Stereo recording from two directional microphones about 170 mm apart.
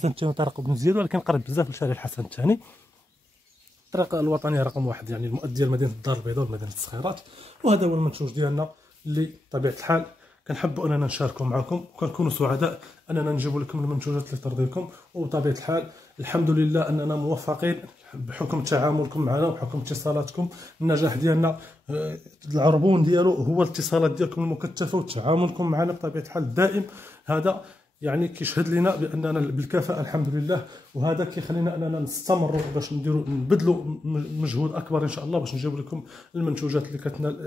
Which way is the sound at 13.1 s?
10° right (ahead or behind).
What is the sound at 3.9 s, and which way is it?
Speech, 20° right (ahead or behind).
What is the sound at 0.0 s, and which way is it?
Speech, 30° right (ahead or behind).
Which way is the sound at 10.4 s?
Centre (ahead or behind).